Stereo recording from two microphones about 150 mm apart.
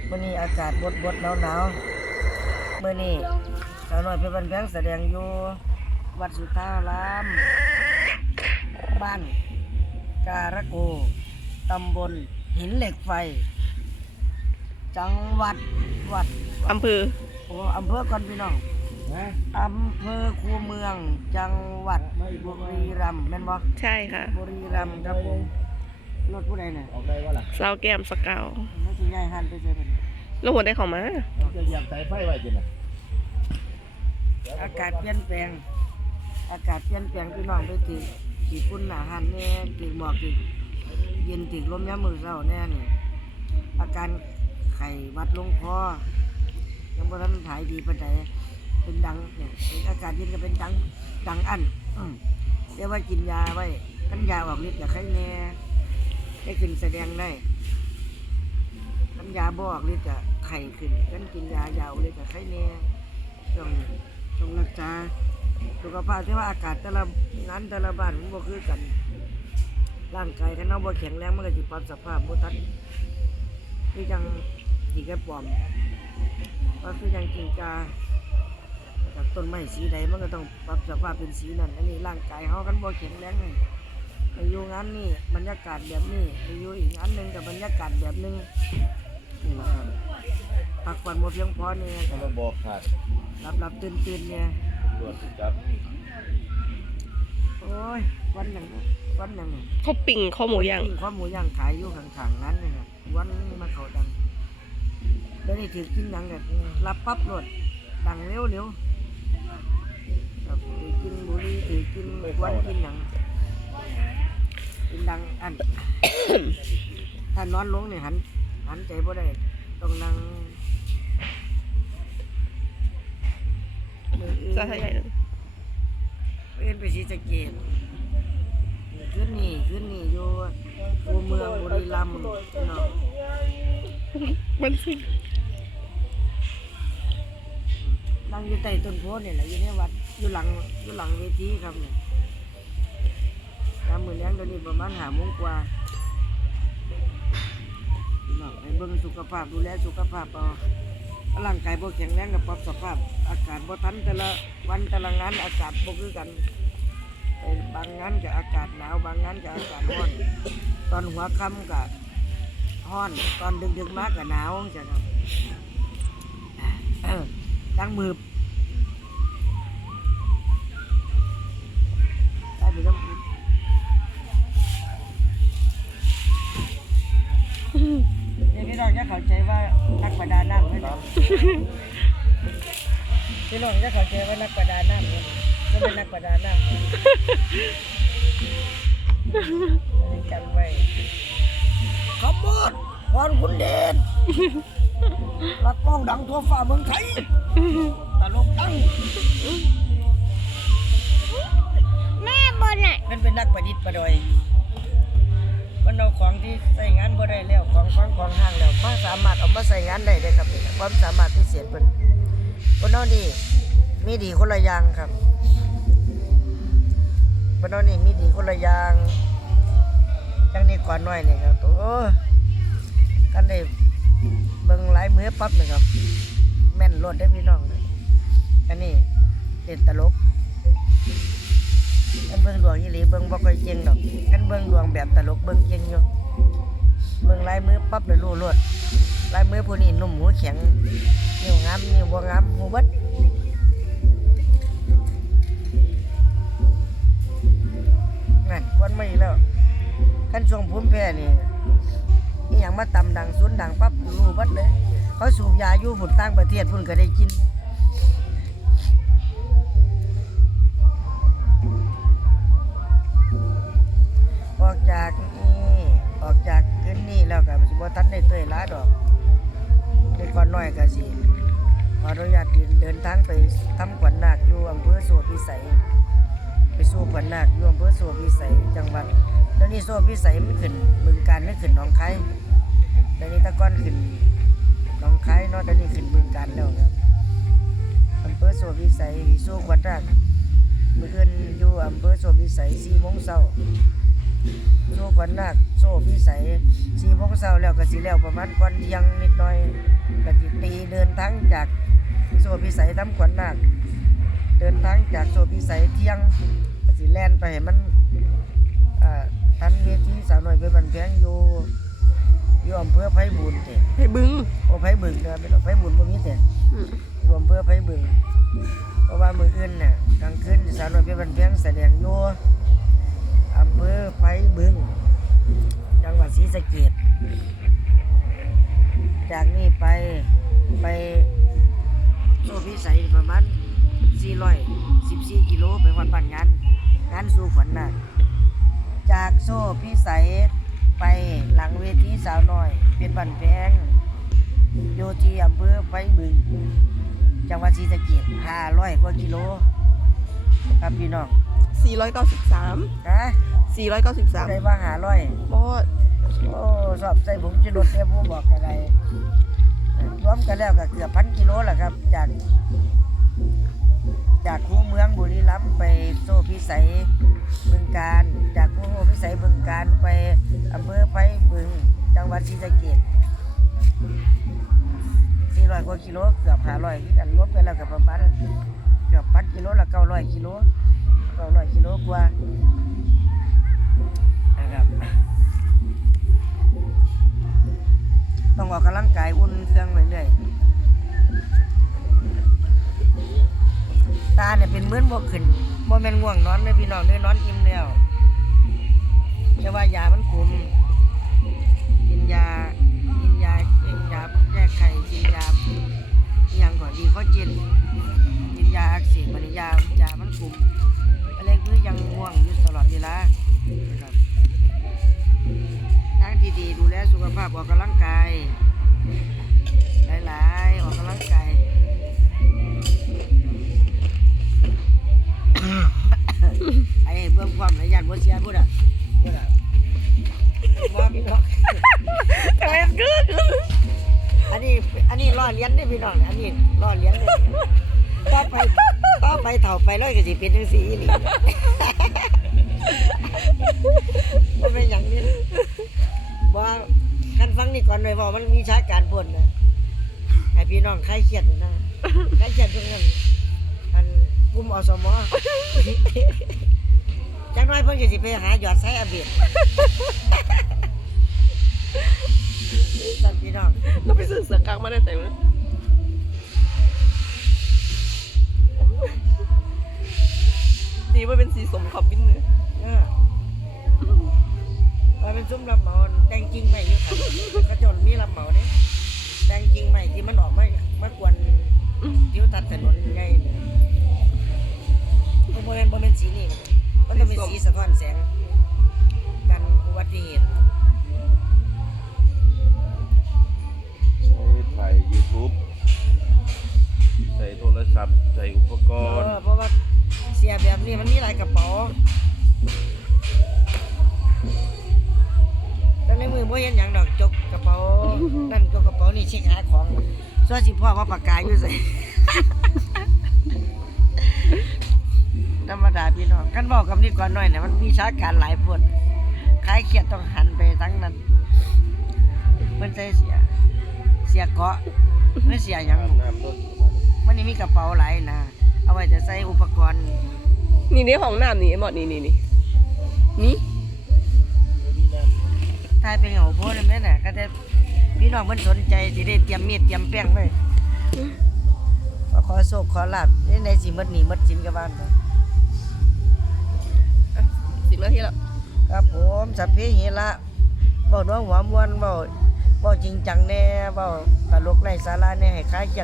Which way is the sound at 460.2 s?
55° left (ahead or behind).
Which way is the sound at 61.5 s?
20° left (ahead or behind).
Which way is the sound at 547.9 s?
Centre (ahead or behind).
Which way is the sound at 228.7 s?
Centre (ahead or behind).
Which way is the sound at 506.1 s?
70° left (ahead or behind).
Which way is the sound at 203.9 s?
70° left (ahead or behind).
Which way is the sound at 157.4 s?
15° left (ahead or behind).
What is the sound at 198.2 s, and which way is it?
Music, 70° left (ahead or behind).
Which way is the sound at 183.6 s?
50° left (ahead or behind).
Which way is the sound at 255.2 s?
5° left (ahead or behind).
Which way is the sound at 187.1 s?
Centre (ahead or behind).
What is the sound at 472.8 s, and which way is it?
Speech, 60° left (ahead or behind).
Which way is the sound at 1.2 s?
10° left (ahead or behind).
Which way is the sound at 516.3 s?
5° right (ahead or behind).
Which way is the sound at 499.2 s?
65° left (ahead or behind).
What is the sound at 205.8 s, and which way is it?
Speech, 70° left (ahead or behind).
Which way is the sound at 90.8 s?
15° left (ahead or behind).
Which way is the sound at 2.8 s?
20° left (ahead or behind).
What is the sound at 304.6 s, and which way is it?
Speech, 5° left (ahead or behind).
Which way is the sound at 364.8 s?
10° right (ahead or behind).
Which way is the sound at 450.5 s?
70° left (ahead or behind).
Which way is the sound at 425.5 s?
20° left (ahead or behind).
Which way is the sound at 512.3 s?
10° left (ahead or behind).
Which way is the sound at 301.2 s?
5° left (ahead or behind).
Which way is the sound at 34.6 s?
75° left (ahead or behind).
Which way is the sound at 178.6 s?
60° left (ahead or behind).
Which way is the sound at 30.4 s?
35° left (ahead or behind).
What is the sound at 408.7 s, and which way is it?
Speech, 20° left (ahead or behind).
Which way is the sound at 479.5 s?
55° left (ahead or behind).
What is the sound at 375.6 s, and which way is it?
Speech, 5° right (ahead or behind).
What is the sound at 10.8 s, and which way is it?
Speech, 5° left (ahead or behind).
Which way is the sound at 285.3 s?
5° left (ahead or behind).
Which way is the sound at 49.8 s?
20° left (ahead or behind).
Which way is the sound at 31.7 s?
30° right (ahead or behind).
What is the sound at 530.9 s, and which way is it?
Speech, 10° left (ahead or behind).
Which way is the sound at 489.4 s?
65° left (ahead or behind).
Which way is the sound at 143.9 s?
20° left (ahead or behind).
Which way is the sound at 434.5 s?
60° left (ahead or behind).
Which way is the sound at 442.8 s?
35° right (ahead or behind).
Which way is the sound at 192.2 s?
60° left (ahead or behind).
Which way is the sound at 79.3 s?
20° left (ahead or behind).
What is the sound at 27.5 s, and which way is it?
Speech, 40° left (ahead or behind).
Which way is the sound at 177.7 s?
5° right (ahead or behind).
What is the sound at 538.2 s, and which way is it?
Speech, 10° right (ahead or behind).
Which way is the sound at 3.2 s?
5° right (ahead or behind).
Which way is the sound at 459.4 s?
5° right (ahead or behind).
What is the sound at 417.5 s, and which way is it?
Speech, 10° left (ahead or behind).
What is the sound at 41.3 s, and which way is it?
Speech, 20° left (ahead or behind).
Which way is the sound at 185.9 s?
55° left (ahead or behind).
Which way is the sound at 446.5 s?
70° left (ahead or behind).